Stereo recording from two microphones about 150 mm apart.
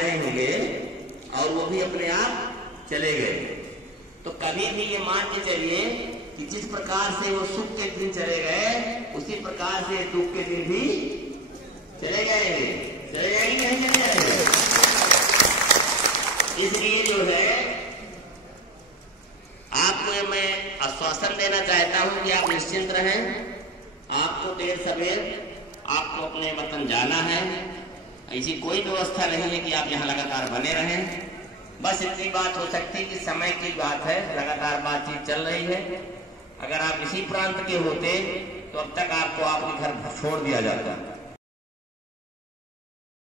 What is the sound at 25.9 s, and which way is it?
A man's voice, 45° left (ahead or behind).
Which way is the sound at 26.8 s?
15° left (ahead or behind).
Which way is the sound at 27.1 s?
35° left (ahead or behind).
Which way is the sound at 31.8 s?
25° left (ahead or behind).